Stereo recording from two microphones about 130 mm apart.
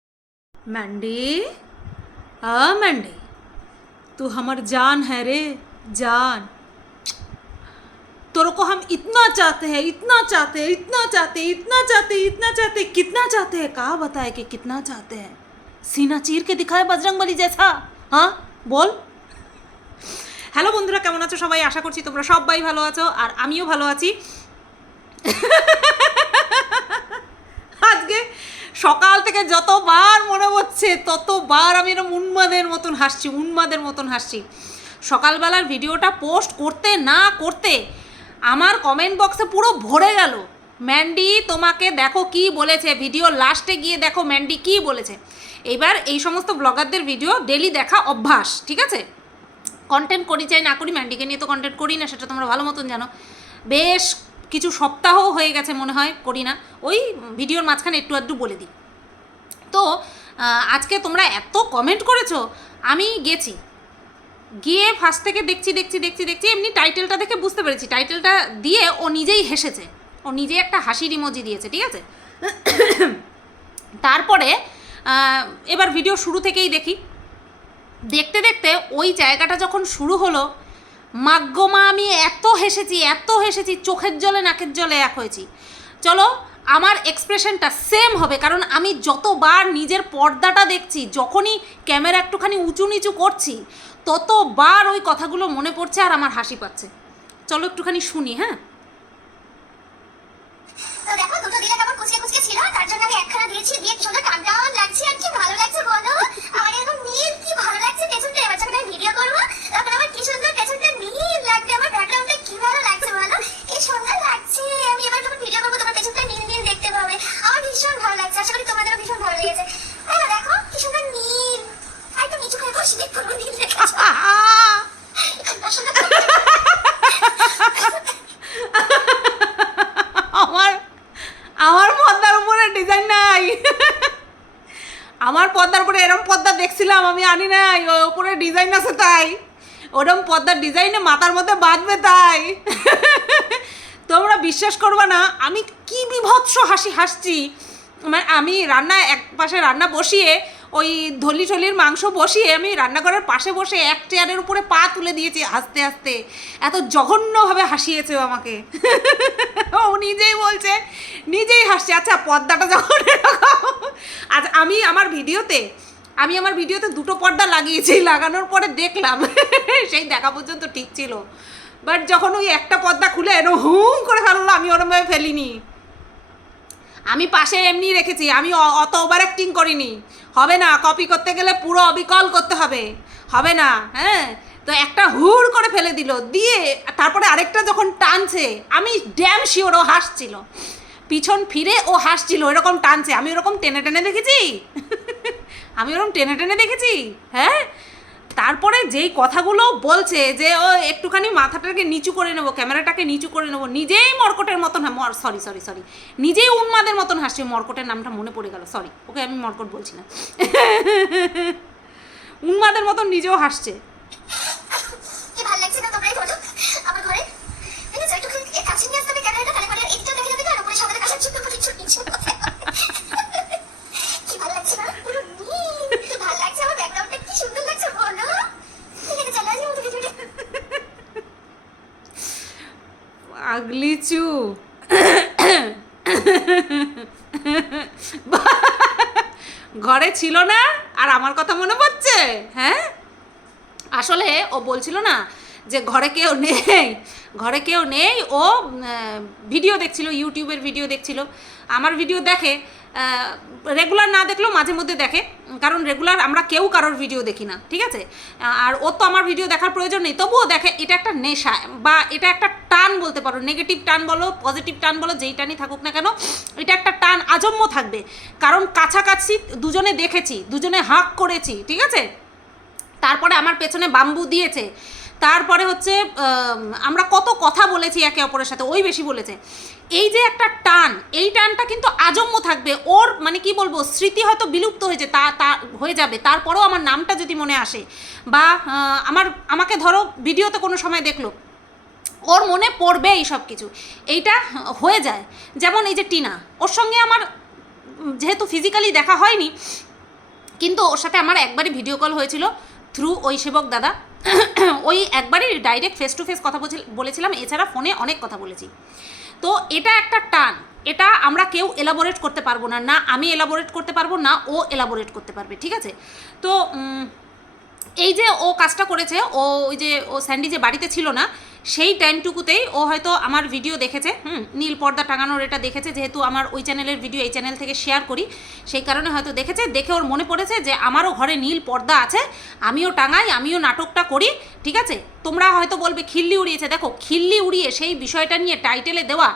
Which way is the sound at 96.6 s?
20° left (ahead or behind).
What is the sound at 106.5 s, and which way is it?
Speech, 55° right (ahead or behind).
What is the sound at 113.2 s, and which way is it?
Child singing, 55° right (ahead or behind).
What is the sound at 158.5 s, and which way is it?
Speech, 5° right (ahead or behind).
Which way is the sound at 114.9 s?
55° right (ahead or behind).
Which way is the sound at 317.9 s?
Centre (ahead or behind).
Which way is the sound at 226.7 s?
5° right (ahead or behind).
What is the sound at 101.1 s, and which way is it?
A woman's voice, 40° right (ahead or behind).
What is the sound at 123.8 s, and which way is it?
Wail, 5° right (ahead or behind).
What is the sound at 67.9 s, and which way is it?
A woman's voice, centre (ahead or behind).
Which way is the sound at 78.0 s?
Centre (ahead or behind).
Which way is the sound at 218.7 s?
Centre (ahead or behind).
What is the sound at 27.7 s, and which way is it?
A woman's voice, 5° right (ahead or behind).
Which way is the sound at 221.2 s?
30° right (ahead or behind).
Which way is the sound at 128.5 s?
5° right (ahead or behind).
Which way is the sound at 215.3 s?
30° right (ahead or behind).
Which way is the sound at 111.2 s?
55° right (ahead or behind).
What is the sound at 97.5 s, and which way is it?
A woman's voice, centre (ahead or behind).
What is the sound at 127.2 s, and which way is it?
Snicker, 5° right (ahead or behind).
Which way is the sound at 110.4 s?
55° right (ahead or behind).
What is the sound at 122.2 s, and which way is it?
Chuckle, 55° right (ahead or behind).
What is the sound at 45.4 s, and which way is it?
A woman's voice, centre (ahead or behind).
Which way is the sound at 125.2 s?
5° left (ahead or behind).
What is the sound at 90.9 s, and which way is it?
A woman's voice, centre (ahead or behind).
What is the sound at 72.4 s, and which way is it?
Cough, 10° right (ahead or behind).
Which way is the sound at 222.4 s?
Centre (ahead or behind).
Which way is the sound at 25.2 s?
Centre (ahead or behind).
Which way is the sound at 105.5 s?
Centre (ahead or behind).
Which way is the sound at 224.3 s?
40° right (ahead or behind).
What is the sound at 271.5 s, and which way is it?
A woman's voice, 5° left (ahead or behind).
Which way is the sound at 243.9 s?
Centre (ahead or behind).